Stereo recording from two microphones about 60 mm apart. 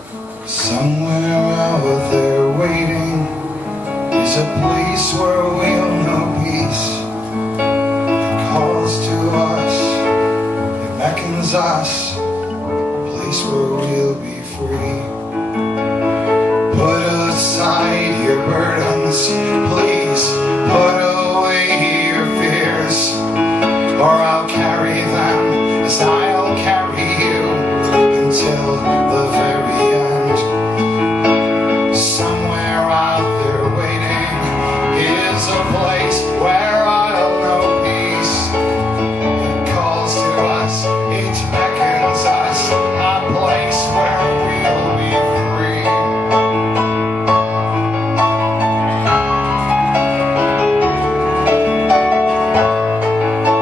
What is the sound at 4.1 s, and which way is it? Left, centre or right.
Music, right.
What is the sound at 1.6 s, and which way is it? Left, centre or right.
Music, centre.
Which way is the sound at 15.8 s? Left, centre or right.
Right.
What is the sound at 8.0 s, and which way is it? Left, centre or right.
Music, right.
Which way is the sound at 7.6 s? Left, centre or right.
Right.